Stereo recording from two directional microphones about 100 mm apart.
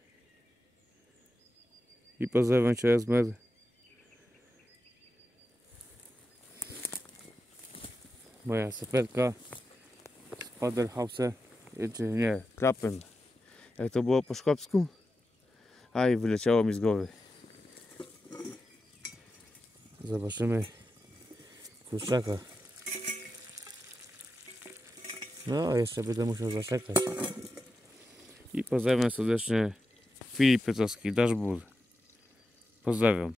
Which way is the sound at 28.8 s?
Centre (ahead or behind).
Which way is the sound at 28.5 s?
10° right (ahead or behind).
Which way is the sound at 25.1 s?
40° right (ahead or behind).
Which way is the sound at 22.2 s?
35° right (ahead or behind).